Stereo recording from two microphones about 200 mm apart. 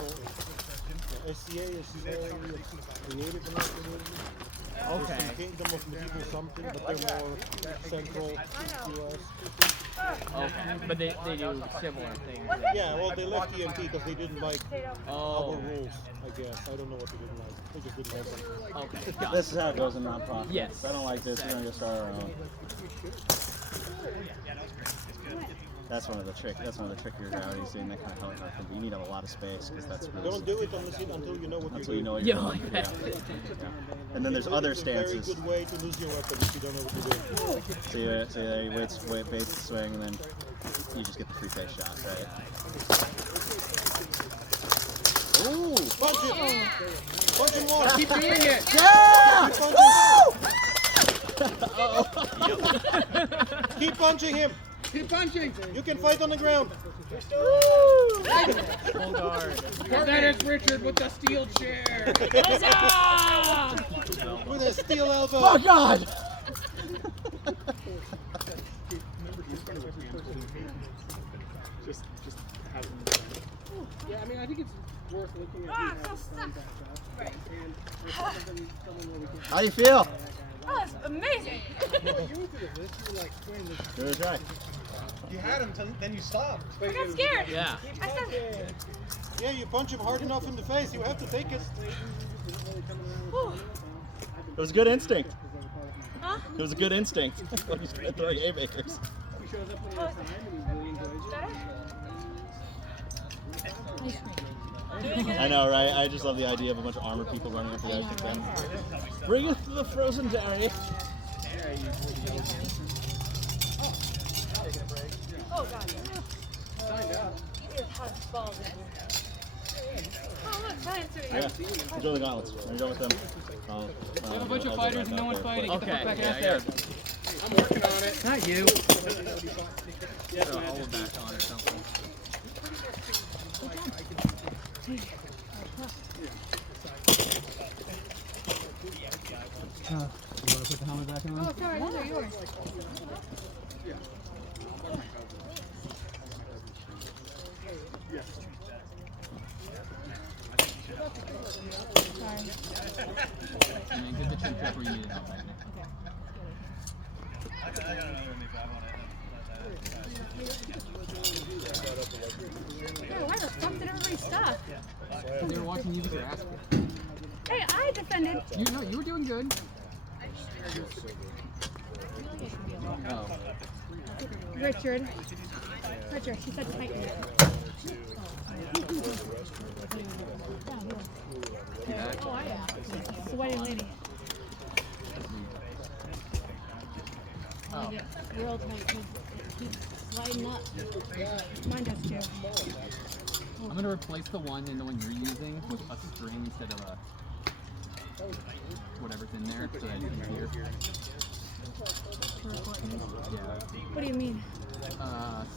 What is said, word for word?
S C A is created in our community. Okay. There's some Kingdom of Medieval something, but they're more central to us. Okay, but they, they do similar things. Yeah, well, they left E M T because they didn't like oh. our rules, I guess. I don't know what they didn't like. They just didn't like them. Okay. This is how it goes in non-profit. Yes. If I don't like this, we're going to start our own. That's one of the trick. That's one of the trickier rowdies doing that kind of helicopter. But you need a lot of space because that's really. Don't do it unless you, until you know what until you're doing. You know what you're yeah, doing. Yeah. yeah. And then there's other stances. It's a very good way to lose your weapon if you don't know what you're doing. So you, so you wait, wait, bait the swing, and then you just get the free face shot, right? Ooh! Punch it! Yeah. Punch him more! Keep doing it! Yeah! Uh-oh. Keep punching him! Keep punching! You can fight on the ground! Woo! Full guard. That is Richard with the steel chair! With a steel elbow! Oh God! just, just have them. Yeah, I mean, I think it's worth looking at. Ah, so stuck! Right. How do you feel? Oh, that's amazing! Good try. You had him, till, then you stopped. I got scared. Yeah. I said, yeah, you punch him hard enough in the face. You have to take it. Whew. It was a good instinct. Huh? It was a good instinct when you started throwing haymakers. Oh, I know, right? I just love the idea of a bunch of armored people running up the ice again. Bring it to the frozen dairy. Oh God, yeah. Signed up. It has balls in it. Oh look, science doing it. Yeah, we're doing the gauntlets. We're done with them. Um, we have a bunch of fighters and no one's fighting. Okay, get the fuck back yeah, out there. I'm working on it. Not you. Yeah, throw a hole back on or something. Uh, you want to put the helmet back on? Oh, sorry, those are yours. Yeah. Yeah. Sorry. I mean, get the two pepper you need out right now. Okay. I got another yeah, why the fuck did everybody stop? They were watching you with your ass. Hey, I defended. You know, you were doing good. Oh. Richard. Richard, she said fight me. Oh, I am. Sweaty lady. Oh. Real tight. Keep sliding up. Mine does too. I'm going to replace the one in the one you're using with a string instead of a whatever's in there so that you can hear. Yeah. What do you mean? Uh,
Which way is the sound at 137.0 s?
40° left (ahead or behind).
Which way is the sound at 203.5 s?
40° left (ahead or behind).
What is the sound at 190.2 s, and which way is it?
Speech, 20° left (ahead or behind).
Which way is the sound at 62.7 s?
30° left (ahead or behind).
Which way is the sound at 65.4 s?
25° right (ahead or behind).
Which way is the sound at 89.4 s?
35° right (ahead or behind).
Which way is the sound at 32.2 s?
10° right (ahead or behind).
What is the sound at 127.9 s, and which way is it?
Speech, 50° left (ahead or behind).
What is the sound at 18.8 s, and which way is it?
Speech, 15° right (ahead or behind).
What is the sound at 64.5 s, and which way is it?
Speech, 35° right (ahead or behind).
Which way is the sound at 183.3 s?
40° left (ahead or behind).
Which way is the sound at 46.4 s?
60° left (ahead or behind).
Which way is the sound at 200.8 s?
25° right (ahead or behind).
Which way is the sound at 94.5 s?
25° right (ahead or behind).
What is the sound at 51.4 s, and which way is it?
Speech, 20° right (ahead or behind).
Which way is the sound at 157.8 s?
55° right (ahead or behind).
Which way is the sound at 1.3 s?
35° right (ahead or behind).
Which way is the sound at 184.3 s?
55° left (ahead or behind).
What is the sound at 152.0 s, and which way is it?
Speech, 45° left (ahead or behind).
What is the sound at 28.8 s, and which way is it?
Speech, 20° right (ahead or behind).